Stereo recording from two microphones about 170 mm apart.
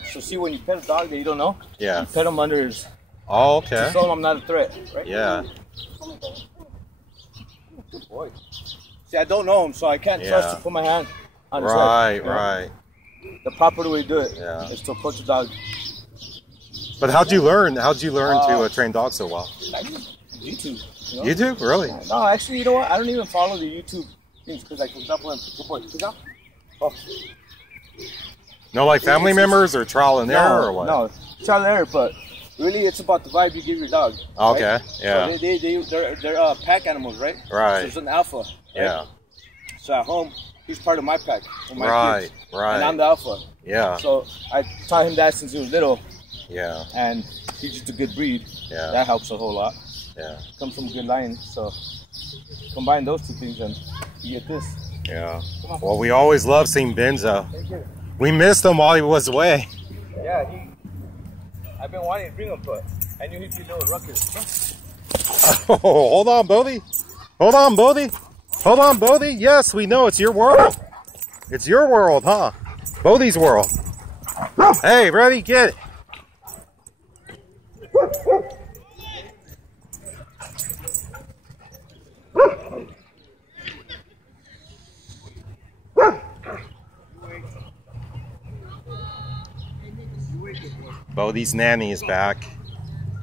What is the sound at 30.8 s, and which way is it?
Speech, 20° right (ahead or behind).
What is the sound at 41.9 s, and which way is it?
Speech, 5° right (ahead or behind).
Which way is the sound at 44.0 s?
25° right (ahead or behind).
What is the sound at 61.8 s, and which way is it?
Speech, centre (ahead or behind).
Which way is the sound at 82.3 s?
5° right (ahead or behind).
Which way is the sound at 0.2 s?
35° right (ahead or behind).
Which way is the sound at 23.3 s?
30° right (ahead or behind).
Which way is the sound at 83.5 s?
45° right (ahead or behind).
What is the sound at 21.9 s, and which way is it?
Speech, 20° right (ahead or behind).